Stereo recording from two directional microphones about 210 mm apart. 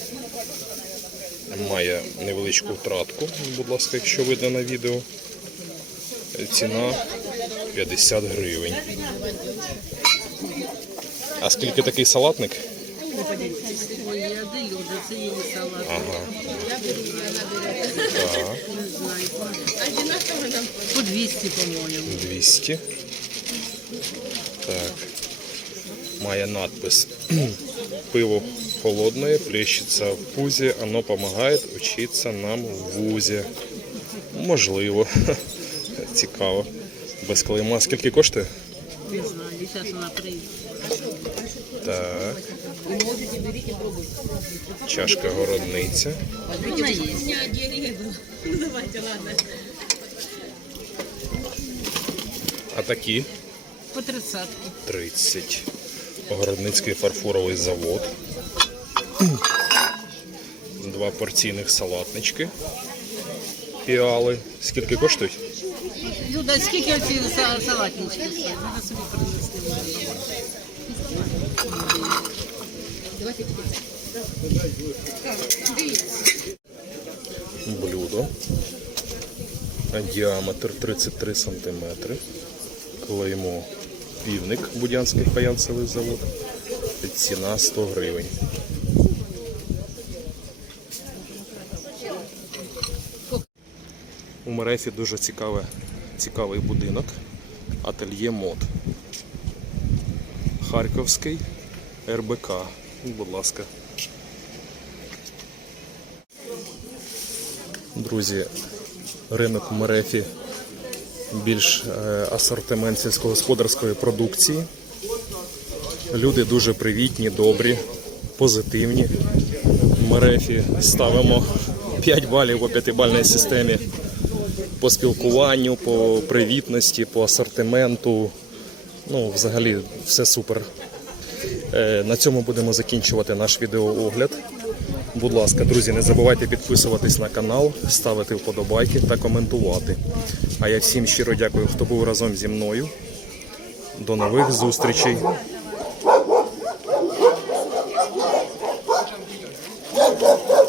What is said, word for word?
має невеличку втратку, будь ласка, якщо видно на відео. Ціна п'ятдесят гривень. А скільки такий салатник? Ага. Так. По двісті, по-моєму. двісті. Так. Має надпис: пиво холодное, плещется в пузе, оно помогает учиться нам в вузі. Можливо. Цікаво. Без клейма. Скільки коштує? Не знаю, зараз вона приїде. Так. Чашка городниця. Вона є. А такі? По тридцять. тридцять. Городницький фарфоровий завод. Два порційних салатнички. Піали. Скільки коштують? Люда, скільки оці салатнички стоять? Треба собі принести. Блюдо. Діаметр тридцять три сантиметри. Клеймо півник, Будянський фаянсовий завод. Ціна сто гривень. У Мерефі дуже цікавий, цікавий будинок. Ательє мод. Харківський ер бе ка. Будь ласка. Друзі, ринок у Мерефі більш асортимент сільськогосподарської продукції. Люди дуже привітні, добрі, позитивні. В Мерефі ставимо п'ять балів по п'ятибальній системі по спілкуванню, по привітності, по асортименту. Ну, взагалі, все супер. На цьому будемо закінчувати наш відеоогляд. Будь ласка, друзі, не забувайте підписуватись на канал, ставити вподобайки та коментувати. А я всім щиро дякую, хто був разом зі мною. До нових зустрічей!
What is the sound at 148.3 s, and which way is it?
Bow-wow, centre (ahead or behind).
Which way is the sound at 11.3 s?
Centre (ahead or behind).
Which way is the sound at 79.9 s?
15° right (ahead or behind).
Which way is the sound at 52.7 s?
Centre (ahead or behind).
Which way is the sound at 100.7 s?
15° right (ahead or behind).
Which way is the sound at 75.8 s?
45° left (ahead or behind).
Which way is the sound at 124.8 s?
20° right (ahead or behind).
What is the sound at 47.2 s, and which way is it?
Music, 55° left (ahead or behind).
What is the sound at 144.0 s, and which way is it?
Speech, 10° right (ahead or behind).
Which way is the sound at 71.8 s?
Centre (ahead or behind).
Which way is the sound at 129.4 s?
20° right (ahead or behind).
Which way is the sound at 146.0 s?
Centre (ahead or behind).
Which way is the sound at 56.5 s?
Centre (ahead or behind).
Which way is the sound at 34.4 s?
Centre (ahead or behind).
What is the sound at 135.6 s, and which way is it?
Speech, centre (ahead or behind).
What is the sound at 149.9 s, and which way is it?
Dog, centre (ahead or behind).